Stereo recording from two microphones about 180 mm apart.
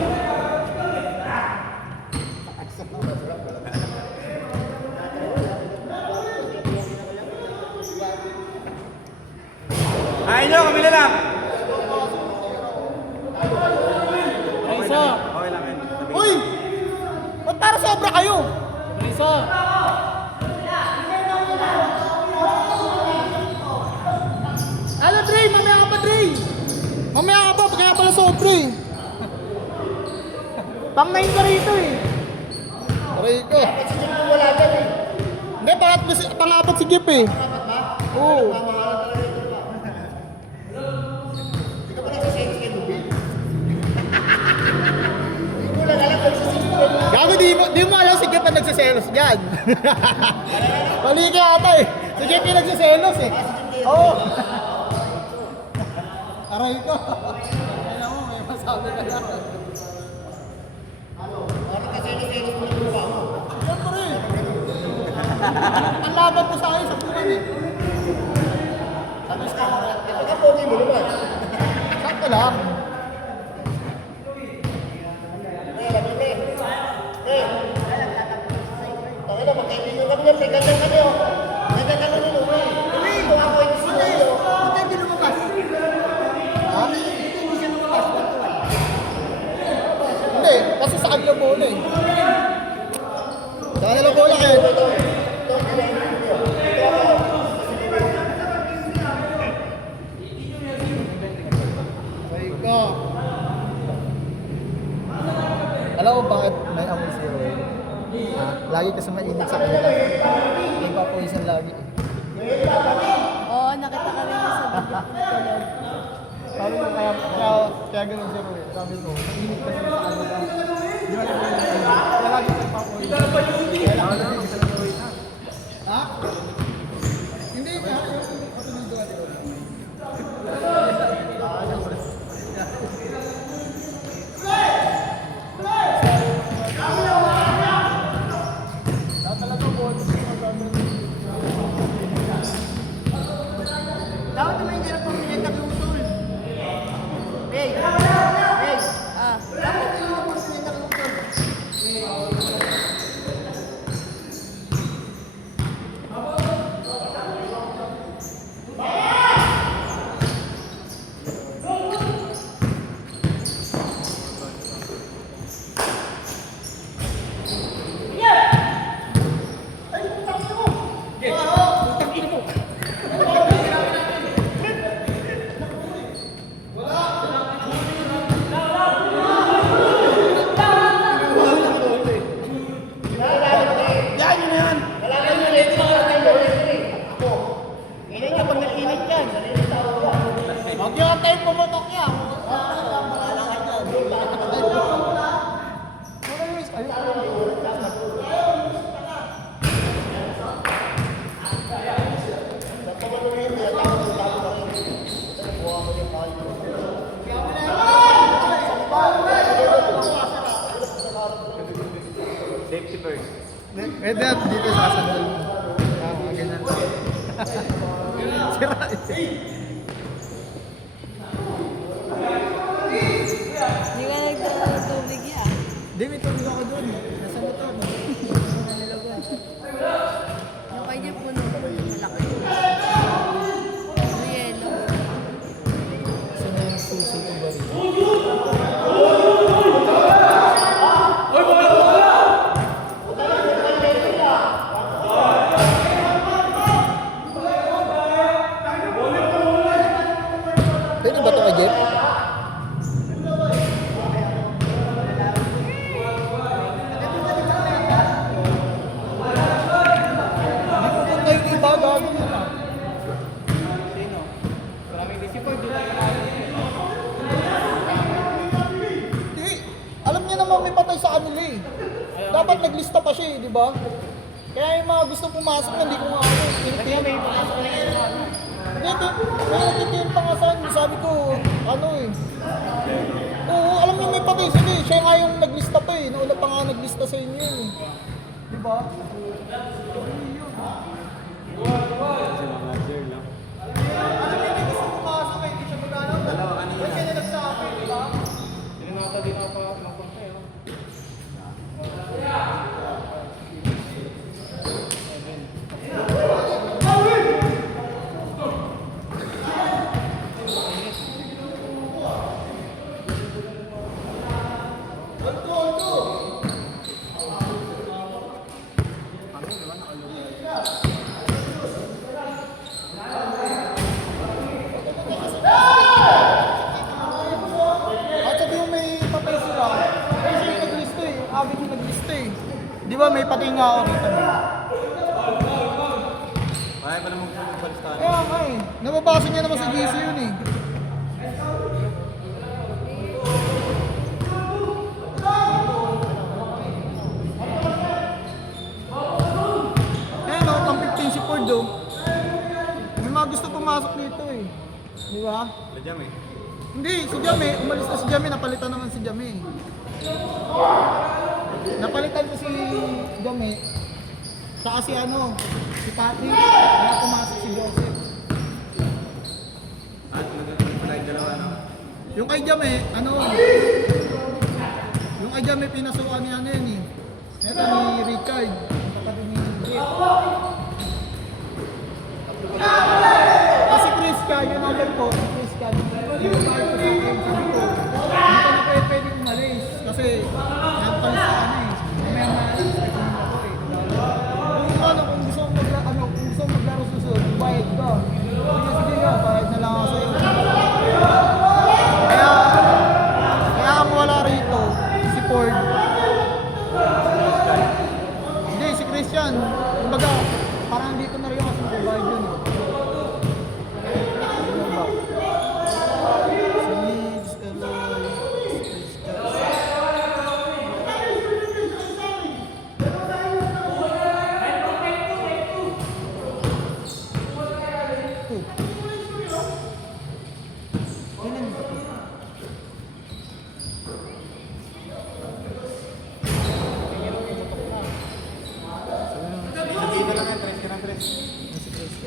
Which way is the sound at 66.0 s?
30° left (ahead or behind).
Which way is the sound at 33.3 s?
65° right (ahead or behind).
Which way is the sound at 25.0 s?
60° right (ahead or behind).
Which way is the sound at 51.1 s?
30° right (ahead or behind).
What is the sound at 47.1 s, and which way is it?
A man's voice, 55° right (ahead or behind).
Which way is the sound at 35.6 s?
65° right (ahead or behind).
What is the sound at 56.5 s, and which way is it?
A man's voice, 30° left (ahead or behind).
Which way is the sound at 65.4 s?
20° left (ahead or behind).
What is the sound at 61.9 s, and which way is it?
Speech, 50° left (ahead or behind).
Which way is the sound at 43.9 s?
55° left (ahead or behind).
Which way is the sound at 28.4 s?
30° right (ahead or behind).